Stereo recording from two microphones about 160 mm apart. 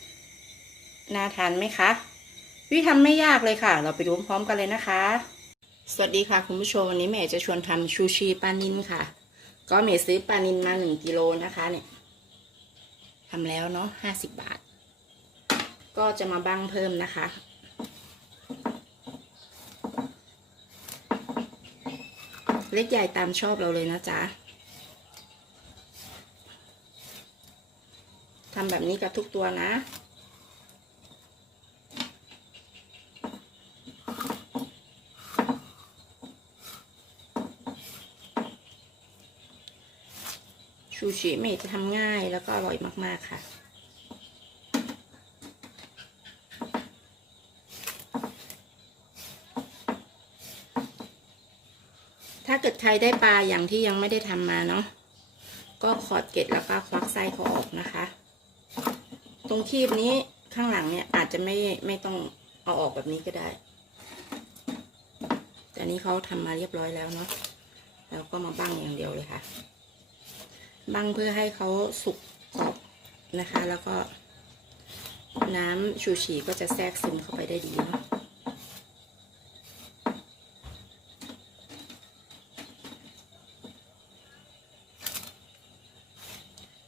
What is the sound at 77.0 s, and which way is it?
Speech, centre (ahead or behind).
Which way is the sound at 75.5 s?
85° right.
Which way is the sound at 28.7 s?
75° right (ahead or behind).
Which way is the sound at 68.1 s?
70° right (ahead or behind).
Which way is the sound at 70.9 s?
75° right (ahead or behind).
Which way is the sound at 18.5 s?
Centre (ahead or behind).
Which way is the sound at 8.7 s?
80° right.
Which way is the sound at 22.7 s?
85° right.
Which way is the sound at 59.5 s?
65° right (ahead or behind).